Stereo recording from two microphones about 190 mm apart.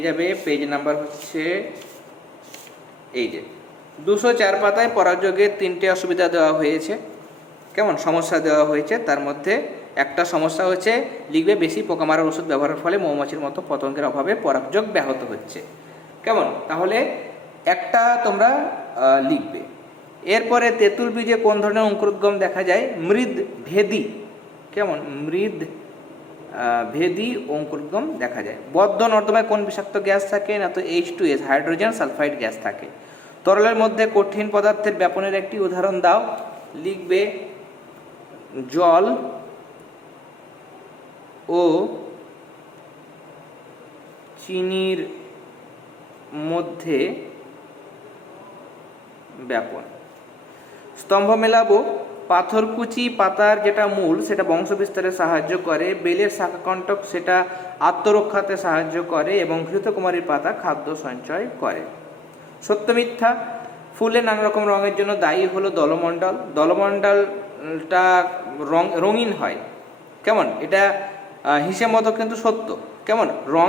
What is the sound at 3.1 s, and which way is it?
A man's voice, 5° right (ahead or behind).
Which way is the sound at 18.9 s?
20° right (ahead or behind).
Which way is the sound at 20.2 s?
Centre (ahead or behind).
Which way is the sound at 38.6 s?
5° left (ahead or behind).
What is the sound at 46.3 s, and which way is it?
A man's voice, 10° left (ahead or behind).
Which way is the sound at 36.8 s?
Centre (ahead or behind).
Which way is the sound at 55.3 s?
10° left (ahead or behind).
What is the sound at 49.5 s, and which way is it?
A man's voice, 10° left (ahead or behind).